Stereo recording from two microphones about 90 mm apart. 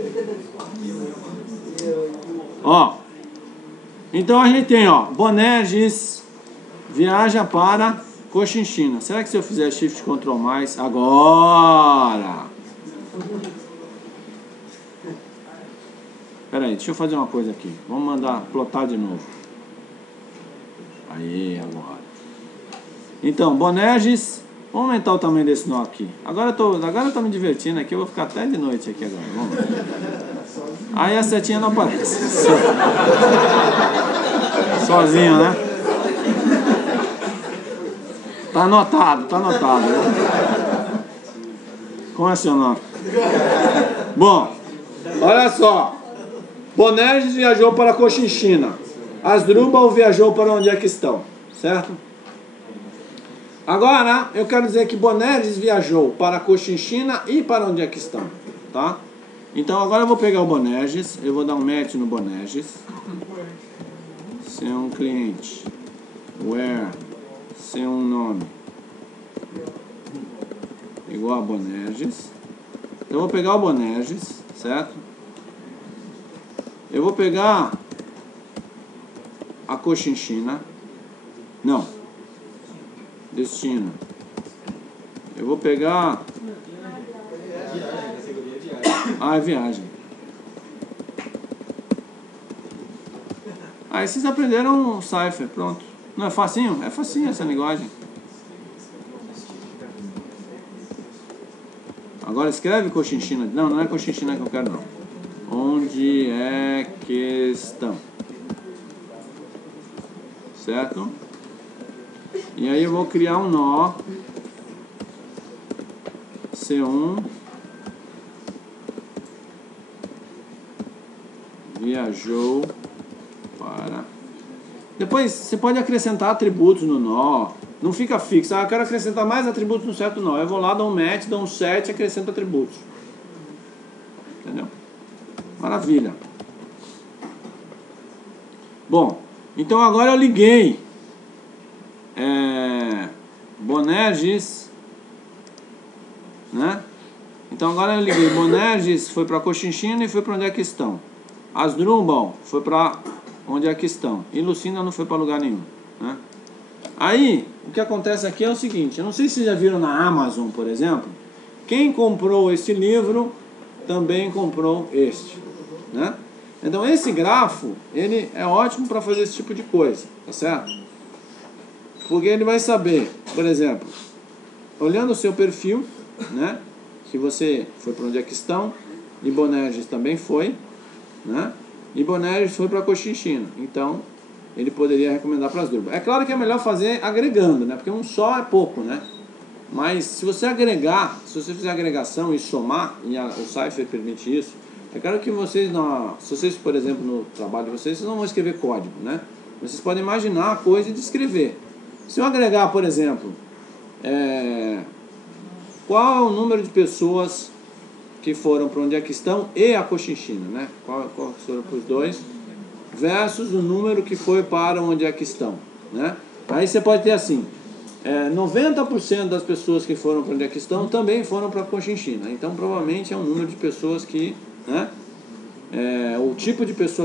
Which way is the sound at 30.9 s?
15° left (ahead or behind).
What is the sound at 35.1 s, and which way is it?
A man's voice, 15° left (ahead or behind).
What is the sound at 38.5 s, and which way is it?
Speech, 15° left (ahead or behind).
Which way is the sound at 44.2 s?
10° left (ahead or behind).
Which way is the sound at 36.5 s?
25° left (ahead or behind).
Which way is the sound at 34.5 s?
10° left (ahead or behind).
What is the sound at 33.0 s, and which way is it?
Speech, 35° left (ahead or behind).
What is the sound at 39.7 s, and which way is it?
Speech, 35° left (ahead or behind).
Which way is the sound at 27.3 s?
20° left (ahead or behind).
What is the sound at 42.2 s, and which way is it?
Speech, 15° left (ahead or behind).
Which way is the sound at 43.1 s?
35° left (ahead or behind).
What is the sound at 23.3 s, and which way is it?
Speech, 25° left (ahead or behind).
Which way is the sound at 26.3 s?
20° left (ahead or behind).